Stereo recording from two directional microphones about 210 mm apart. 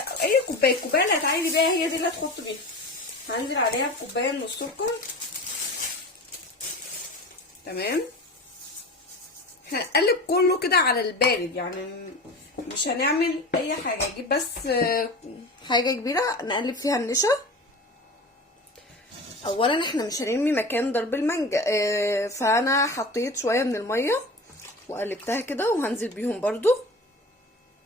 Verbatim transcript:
اي كوبايه الكوبايه اللي هتعايري بيها هي دي اللي هتحط بيها. هنزل عليها بكوبايه من السكر. تمام. هنقلب كله كده على البارد، يعني مش هنعمل اي حاجه، اجيب بس حاجه كبيره نقلب فيها النشا. اولا احنا مش هنرمي مكان ضرب المانجا، فانا حطيت شويه من الميه وقلبتها كده وهنزل بيهم برضو.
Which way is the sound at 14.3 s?
50° left (ahead or behind).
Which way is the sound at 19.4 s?
25° left (ahead or behind).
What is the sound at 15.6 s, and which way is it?
Speech, 20° left (ahead or behind).